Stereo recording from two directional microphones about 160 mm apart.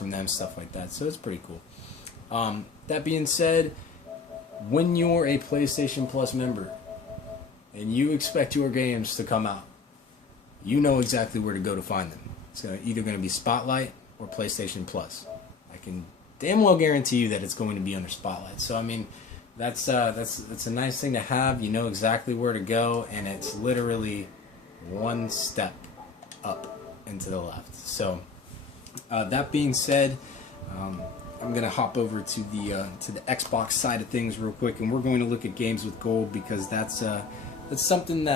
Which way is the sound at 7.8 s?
55° left (ahead or behind).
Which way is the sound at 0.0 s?
50° left (ahead or behind).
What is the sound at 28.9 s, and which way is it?
Speech, 40° left (ahead or behind).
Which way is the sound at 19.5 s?
50° left (ahead or behind).